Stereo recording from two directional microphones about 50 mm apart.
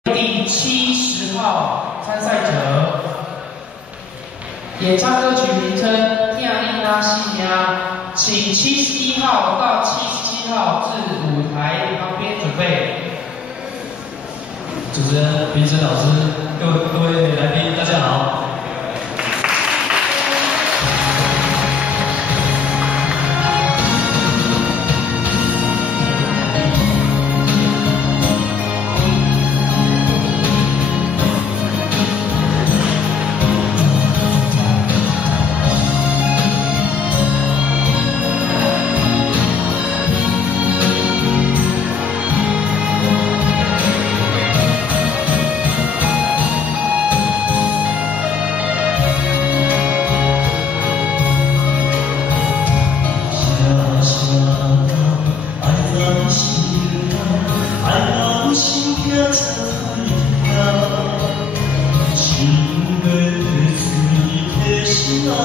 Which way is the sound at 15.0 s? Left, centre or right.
Right.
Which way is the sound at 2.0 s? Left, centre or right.
Right.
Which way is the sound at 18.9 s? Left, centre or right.
Centre.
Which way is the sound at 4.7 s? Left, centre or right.
Right.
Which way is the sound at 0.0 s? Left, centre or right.
Right.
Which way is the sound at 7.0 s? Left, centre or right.
Right.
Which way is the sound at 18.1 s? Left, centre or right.
Centre.